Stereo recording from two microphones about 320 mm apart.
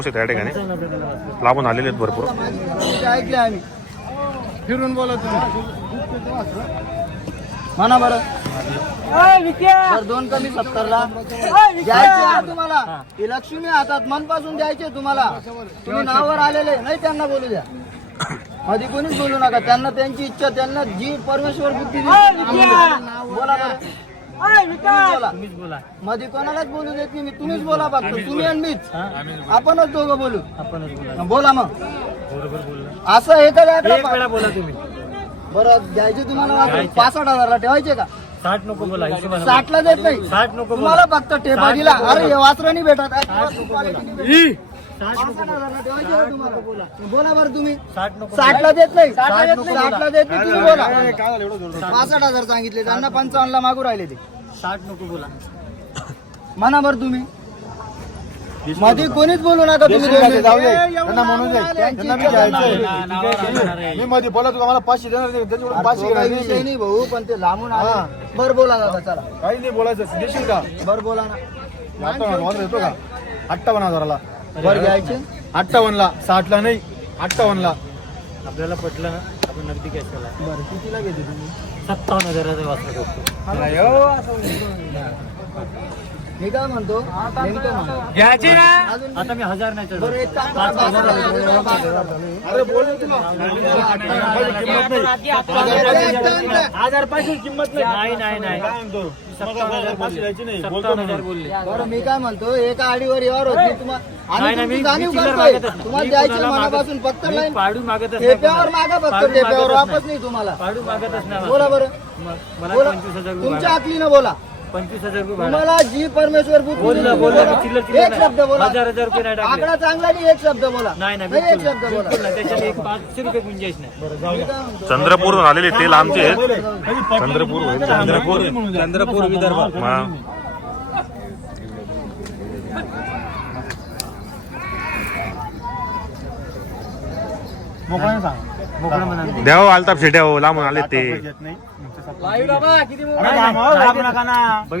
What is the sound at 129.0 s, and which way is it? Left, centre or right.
A man's voice, left.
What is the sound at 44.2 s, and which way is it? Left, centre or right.
Speech, left.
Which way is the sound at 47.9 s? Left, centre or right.
Centre.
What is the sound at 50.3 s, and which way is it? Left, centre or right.
Speech, left.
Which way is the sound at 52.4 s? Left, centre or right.
Centre.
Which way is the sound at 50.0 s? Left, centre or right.
Centre.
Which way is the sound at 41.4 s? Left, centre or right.
Centre.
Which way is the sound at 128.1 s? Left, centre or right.
Left.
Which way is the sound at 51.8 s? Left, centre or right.
Centre.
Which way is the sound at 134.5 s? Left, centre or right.
Left.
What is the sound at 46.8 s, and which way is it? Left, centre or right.
A man's voice, right.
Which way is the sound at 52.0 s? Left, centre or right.
Right.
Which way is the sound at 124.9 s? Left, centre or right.
Centre.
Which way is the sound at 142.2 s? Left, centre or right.
Left.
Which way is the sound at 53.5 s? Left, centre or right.
Centre.